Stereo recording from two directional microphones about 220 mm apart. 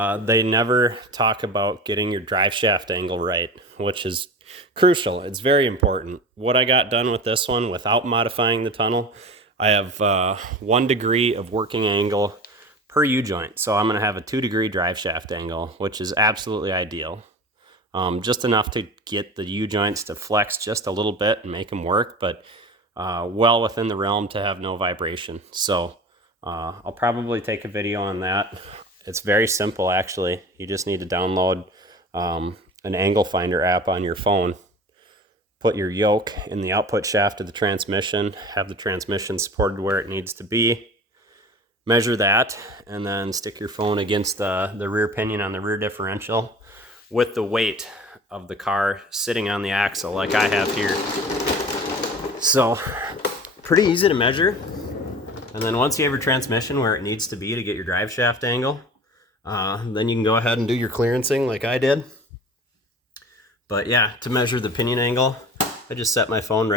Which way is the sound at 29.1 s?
10° right (ahead or behind).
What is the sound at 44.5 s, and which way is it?
Speech, 5° right (ahead or behind).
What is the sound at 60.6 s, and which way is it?
Speech, 5° right (ahead or behind).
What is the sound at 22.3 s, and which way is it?
Speech, 20° right (ahead or behind).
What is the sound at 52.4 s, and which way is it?
Speech, 5° right (ahead or behind).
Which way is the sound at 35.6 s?
15° right (ahead or behind).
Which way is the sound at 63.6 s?
15° left (ahead or behind).